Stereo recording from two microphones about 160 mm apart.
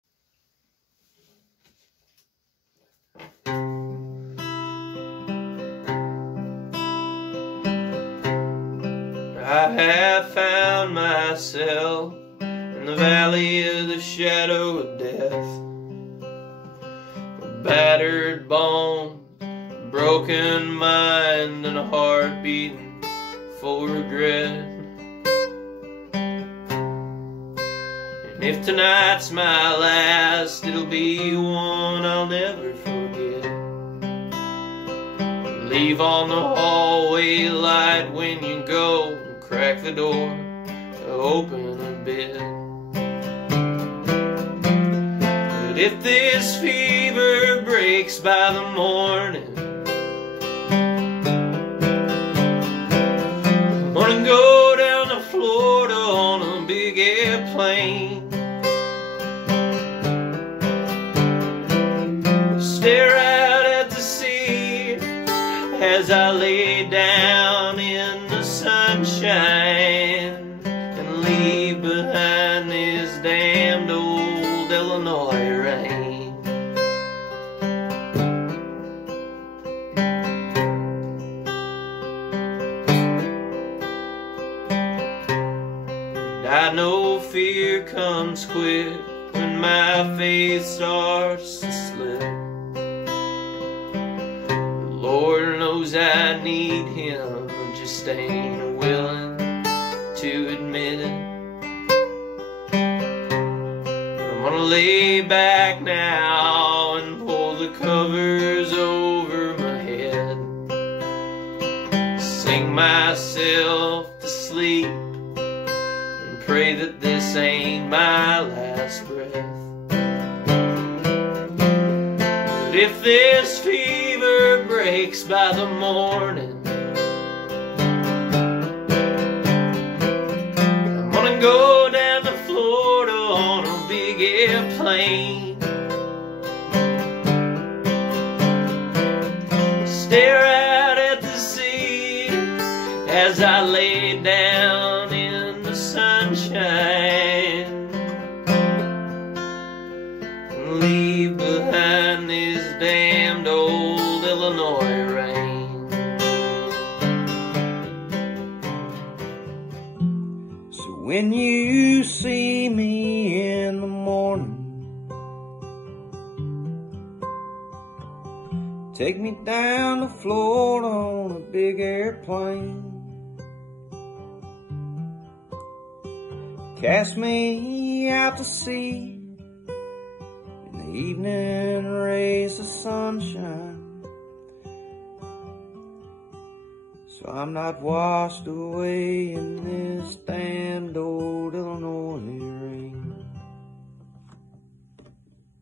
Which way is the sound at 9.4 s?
Centre (ahead or behind).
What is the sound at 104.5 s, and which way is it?
Mantra, centre (ahead or behind).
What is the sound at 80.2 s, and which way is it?
Music, 15° left (ahead or behind).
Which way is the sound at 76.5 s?
10° left (ahead or behind).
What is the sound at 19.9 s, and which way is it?
Music, centre (ahead or behind).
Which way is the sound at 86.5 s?
Centre (ahead or behind).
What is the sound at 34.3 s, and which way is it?
Music, 15° left (ahead or behind).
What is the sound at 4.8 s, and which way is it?
Music, 15° left (ahead or behind).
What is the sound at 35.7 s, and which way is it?
Music, centre (ahead or behind).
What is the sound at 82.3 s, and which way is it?
Music, 15° left (ahead or behind).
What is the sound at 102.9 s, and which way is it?
Music, 15° left (ahead or behind).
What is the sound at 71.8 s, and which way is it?
Music, centre (ahead or behind).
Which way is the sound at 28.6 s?
Centre (ahead or behind).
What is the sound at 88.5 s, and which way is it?
Music, centre (ahead or behind).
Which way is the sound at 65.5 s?
Centre (ahead or behind).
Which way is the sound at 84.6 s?
15° left (ahead or behind).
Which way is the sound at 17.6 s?
Centre (ahead or behind).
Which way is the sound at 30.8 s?
Centre (ahead or behind).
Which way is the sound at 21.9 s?
Centre (ahead or behind).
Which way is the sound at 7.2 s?
15° left (ahead or behind).